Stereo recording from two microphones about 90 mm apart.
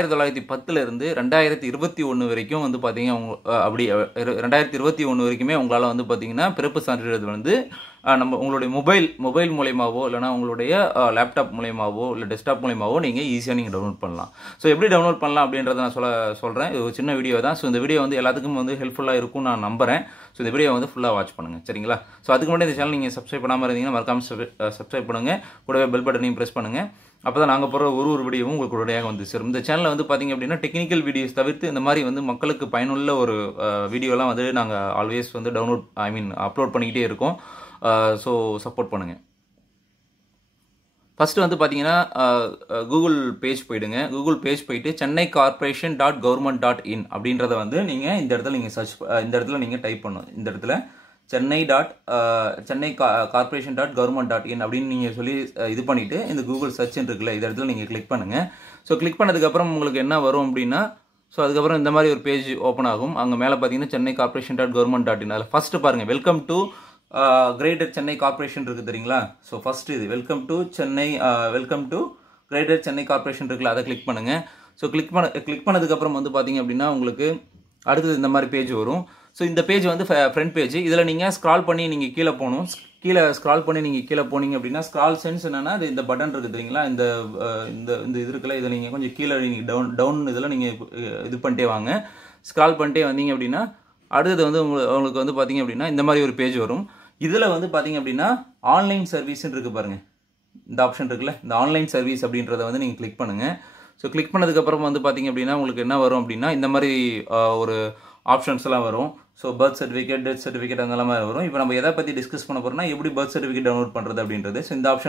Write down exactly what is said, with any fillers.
ஆயிரத்தி தொள்ளாயிரத்தி பத்துலேருந்து ரெண்டாயிரத்தி இருபத்தி ஒன்று வரைக்கும் வந்து பார்த்தீங்க அவங்க அப்படி ரெண்டாயிரத்தி இருபத்தி ஒன்று வரைக்குமே உங்களால் வந்து பார்த்தீங்கன்னா பிறப்பு சான்றிதழ் வந்து நம்ம உங்களுடைய மொபைல் மொபைல் மூலயமாவோ இல்லைனா உங்களுடைய லேப்டாப் மூலயமாவோ இல்லை டெஸ்க்டாப் மூலயமாவோ நீங்கள் ஈஸியாக நீங்கள் டவுன்லோட் பண்ணலாம். ஸோ எப்படி டவுன்லோட் பண்ணலாம் அப்படின்றத நான் சொல்ல சொல்கிறேன். இது ஒரு சின்ன வீடியோ தான். ஸோ இந்த வீடியோ வந்து எல்லாத்துக்கும் வந்து ஹெல்ப்ஃபுல்லாக இருக்கும் நான் நம்புகிறேன். ஸோ இந்த வீடியோ வந்து ஃபுல்லாக வாட்ச் பண்ணுங்கள், சரிங்களா? ஸோ அதுக்கு முன்னாடி இந்த சேனல் நீங்கள் சப்ஸ்கிரைப் பண்ணாமல் இருந்தீங்கன்னா மறக்காமல் சப்ஸ்கிரைப் பண்ணுங்கள். கூடவே பெல் பட்டனையும் ப்ரெஸ் பண்ணுங்கள். அப்போ தான் நாங்கள் போகிற ஒரு ஒரு வீடியோவும் உங்களுக்கு உடனடியாக வந்து சேரும். இந்த சேனலில் வந்து பார்த்திங்க அப்படின்னா டெக்னிக்கல் வீடியோஸ் தவிர்த்து இந்த மாதிரி வந்து மக்களுக்கு பயனுள்ள ஒரு வீடியோலாம் வந்து நாங்கள் ஆல்வேஸ் வந்து டவுன்லோட் ஐ மீன் அப்லோட் பண்ணிக்கிட்டே இருக்கோம். ஸோ சப்போர்ட் பண்ணுங்கள். ஃபஸ்ட்டு வந்து பார்த்தீங்கன்னா கூகுள் பேஜ் போயிடுங்க. கூகுள் பேஜ் போயிட்டு Chennai corporation dot government dot in அப்படின்றத வந்து நீங்கள் இந்த இடத்துல நீங்கள் சர்ச் இந்த இடத்துல நீங்கள் டைப் பண்ணணும். இந்த இடத்துல Chennai dot Chennai corporation dot government dot in அப்படின்னு நீங்கள் சொல்லி இது பண்ணிவிட்டு இந்த கூகுள் சர்ச்ன்னு இருக்குல்ல இந்த இடத்துல நீங்கள் கிளிக் பண்ணுங்கள். ஸோ கிளிக் பண்ணதுக்கப்புறம் உங்களுக்கு என்ன வரும் அப்படின்னா ஸோ அதுக்கப்புறம் இந்த மாதிரி ஒரு பேஜ் ஓப்பன் ஆகும். அங்கே மேலே பார்த்தீங்கன்னா Chennai corporation dot government dot in அதில் ஃபஸ்ட்டு பாருங்கள் welcome to greater Chennai corporation இருக்குது தெரியுங்களா? ஸோ ஃபஸ்ட்டு இது welcome to Chennai welcome to greater Chennai corporation இருக்குல்ல அதை கிளிக் பண்ணுங்கள். ஸோ கிளிக் பண்ண கிளிக் பண்ணதுக்கப்புறம் வந்து பார்த்தீங்க அப்படின்னா உங்களுக்கு அடுத்தது இந்த மாதிரி பேஜ் வரும். ஸோ இந்த பேஜ் வந்து ஃப்ரண்ட் பேஜ். இதில் நீங்கள் ஸ்க்ரால் பண்ணி நீங்கள் கீழே போகணும். கீழே ஸ்க்ரால் பண்ணி நீங்கள் கீழே போனீங்க அப்படின்னா ஸ்க்ரால் சென்ஸ் என்னென்னா இது இந்த பட்டன் இருக்குது தெரியுங்களா? இந்த இந்த இந்த இது இருக்குல்ல இதை நீங்கள் கொஞ்சம் கீழே நீங்கள் டவுன் டவுன் இதில் நீங்கள் இது பண்ணிட்டே வாங்க. ஸ்க்ரால் பண்ணிட்டே வந்தீங்க அப்படின்னா அடுத்தது வந்து உங்களுக்கு உங்களுக்கு வந்து பார்த்தீங்க அப்படின்னா இந்த மாதிரி ஒரு பேஜ் வரும். இதில் வந்து பார்த்தீங்க அப்படின்னா ஆன்லைன் சர்வீஸ்ன்னு இருக்குது பாருங்கள். இந்த ஆப்ஷன் இருக்குல்ல இந்த ஆன்லைன் சர்வீஸ் அப்படின்றத வந்து நீங்கள் கிளிக் பண்ணுங்கள். ஸோ கிளிக் பண்ணதுக்கப்புறம் வந்து பார்த்தீங்க அப்படின்னா உங்களுக்கு என்ன வரும் அப்படின்னா இந்த மாதிரி ஒரு ஆப்ஷன்ஸ் எல்லாம் வரும். So birth certificate, death certificate அந்த மாதிரி வரும். இப்போ நம்ம எதை பற்றி டிஸ்கஸ் பண்ண போகிறோம்னா எப்படி பர்த் சர்டிஃபிகேட் டவுன்லோட் பண்ணுறது அப்படின்றது. ஸோ இந்த ஆப்ஷன்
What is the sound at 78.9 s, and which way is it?
Speech, 5° left (ahead or behind).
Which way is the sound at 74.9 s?
15° right (ahead or behind).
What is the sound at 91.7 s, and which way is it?
Speech, 15° right (ahead or behind).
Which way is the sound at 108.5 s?
20° right (ahead or behind).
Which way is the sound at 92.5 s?
15° right (ahead or behind).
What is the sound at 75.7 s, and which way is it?
Speech, 35° right (ahead or behind).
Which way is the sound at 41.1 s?
5° left (ahead or behind).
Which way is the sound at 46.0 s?
Centre (ahead or behind).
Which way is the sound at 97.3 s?
30° right (ahead or behind).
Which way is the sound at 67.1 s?
20° right (ahead or behind).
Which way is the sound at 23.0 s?
10° left (ahead or behind).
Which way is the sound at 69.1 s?
30° right (ahead or behind).